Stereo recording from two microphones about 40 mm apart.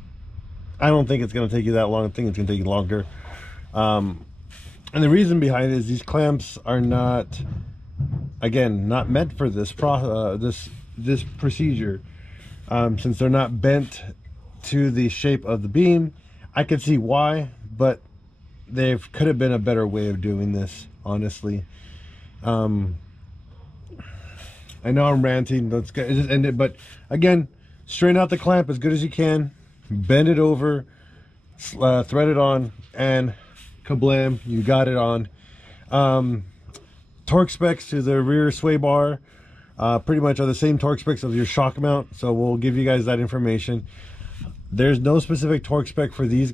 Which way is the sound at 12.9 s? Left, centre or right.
Left.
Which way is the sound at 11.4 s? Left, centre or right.
Left.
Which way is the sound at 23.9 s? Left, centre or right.
Left.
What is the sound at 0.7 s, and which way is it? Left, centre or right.
A man's voice, left.